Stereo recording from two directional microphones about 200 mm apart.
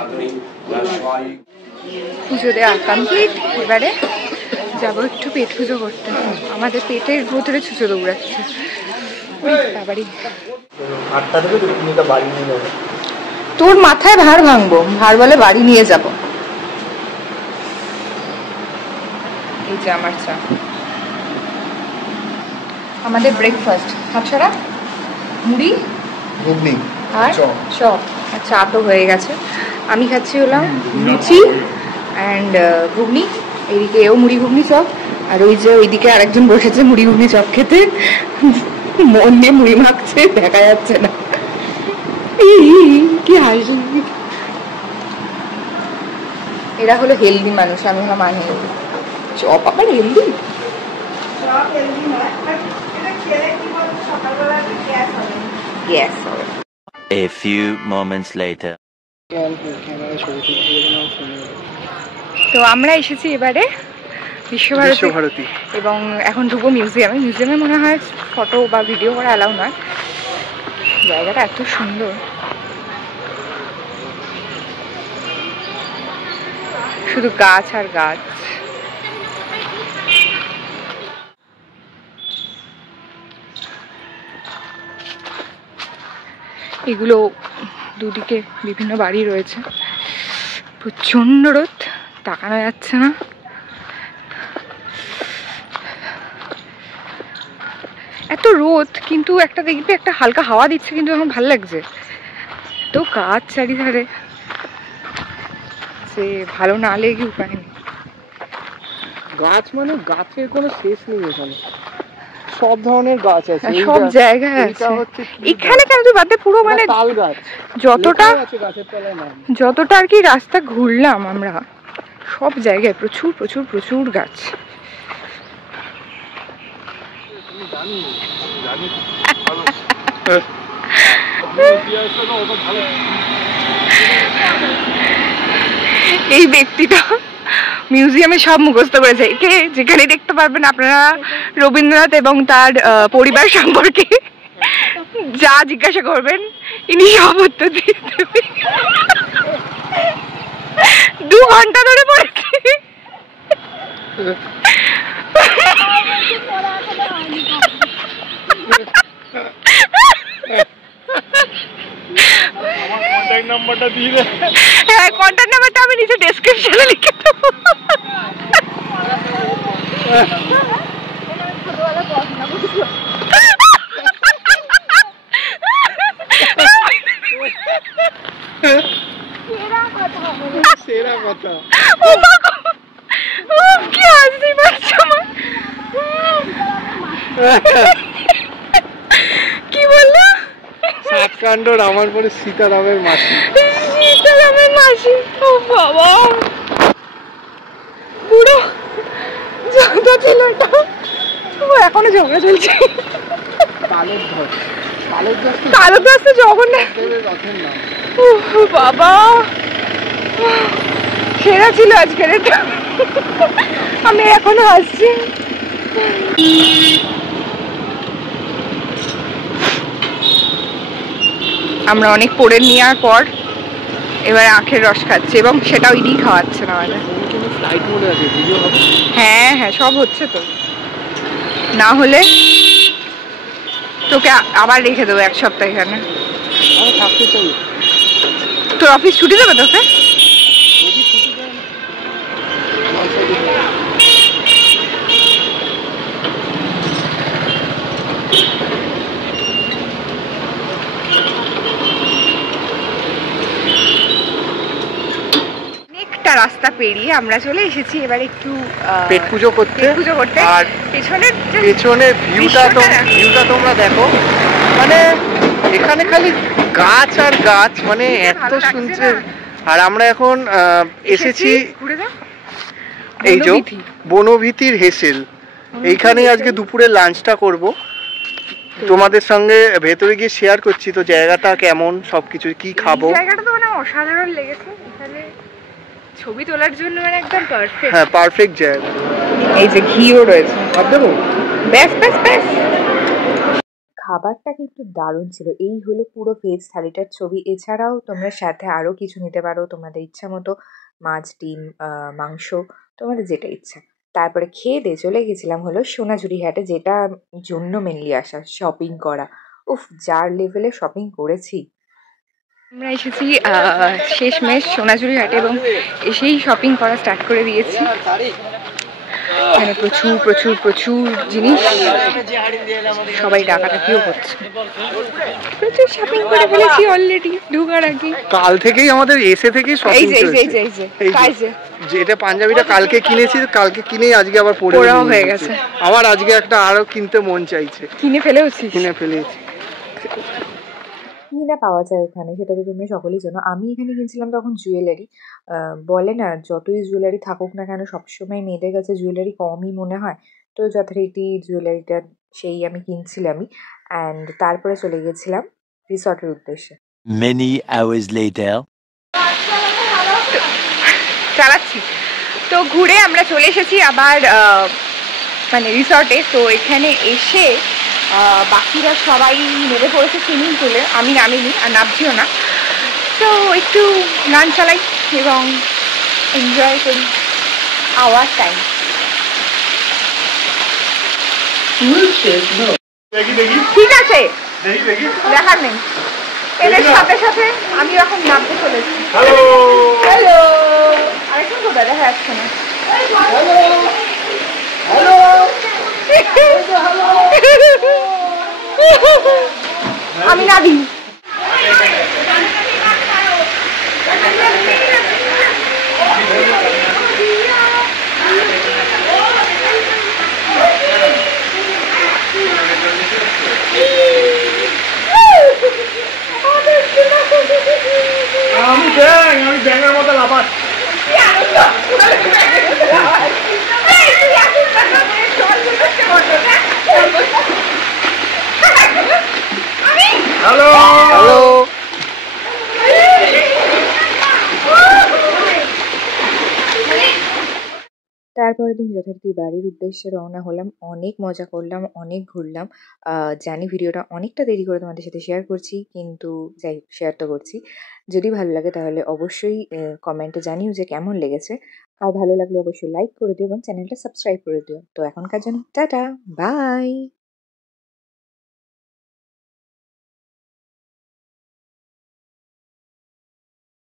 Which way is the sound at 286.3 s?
25° left (ahead or behind).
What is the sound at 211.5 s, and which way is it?
Speech, centre (ahead or behind).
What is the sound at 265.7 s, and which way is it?
Speech, centre (ahead or behind).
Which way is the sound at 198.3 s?
30° left (ahead or behind).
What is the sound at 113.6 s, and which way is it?
Speech, 5° right (ahead or behind).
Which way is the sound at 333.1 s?
10° left (ahead or behind).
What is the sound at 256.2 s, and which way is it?
Speech, 15° left (ahead or behind).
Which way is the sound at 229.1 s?
Centre (ahead or behind).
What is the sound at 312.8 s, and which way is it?
Speech, centre (ahead or behind).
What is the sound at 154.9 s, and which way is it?
A woman's voice, 5° left (ahead or behind).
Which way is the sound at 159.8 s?
Centre (ahead or behind).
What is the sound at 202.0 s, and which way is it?
Speech, 45° left (ahead or behind).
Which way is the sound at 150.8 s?
5° left (ahead or behind).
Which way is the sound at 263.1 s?
35° right (ahead or behind).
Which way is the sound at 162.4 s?
Centre (ahead or behind).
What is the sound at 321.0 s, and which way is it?
Speech, 5° right (ahead or behind).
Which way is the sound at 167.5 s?
Centre (ahead or behind).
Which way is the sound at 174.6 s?
Centre (ahead or behind).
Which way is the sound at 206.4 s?
5° right (ahead or behind).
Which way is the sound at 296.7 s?
20° left (ahead or behind).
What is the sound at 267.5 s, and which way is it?
Speech, centre (ahead or behind).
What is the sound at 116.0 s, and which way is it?
Speech, 10° left (ahead or behind).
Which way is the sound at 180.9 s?
65° left (ahead or behind).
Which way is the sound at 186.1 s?
15° left (ahead or behind).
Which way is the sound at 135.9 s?
5° left (ahead or behind).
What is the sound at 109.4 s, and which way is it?
Speech, 55° right (ahead or behind).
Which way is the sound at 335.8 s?
25° left (ahead or behind).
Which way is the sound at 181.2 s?
50° left (ahead or behind).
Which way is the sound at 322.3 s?
45° left (ahead or behind).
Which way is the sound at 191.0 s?
50° left (ahead or behind).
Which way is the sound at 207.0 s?
55° right (ahead or behind).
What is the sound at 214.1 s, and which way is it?
Speech, 10° left (ahead or behind).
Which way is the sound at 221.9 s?
Centre (ahead or behind).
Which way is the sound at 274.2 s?
15° left (ahead or behind).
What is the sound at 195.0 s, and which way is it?
Speech, 25° left (ahead or behind).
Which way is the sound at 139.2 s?
5° left (ahead or behind).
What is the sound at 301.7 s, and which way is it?
Speech, 20° left (ahead or behind).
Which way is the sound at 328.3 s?
25° left (ahead or behind).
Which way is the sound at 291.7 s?
5° right (ahead or behind).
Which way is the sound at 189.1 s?
65° left (ahead or behind).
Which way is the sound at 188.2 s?
40° left (ahead or behind).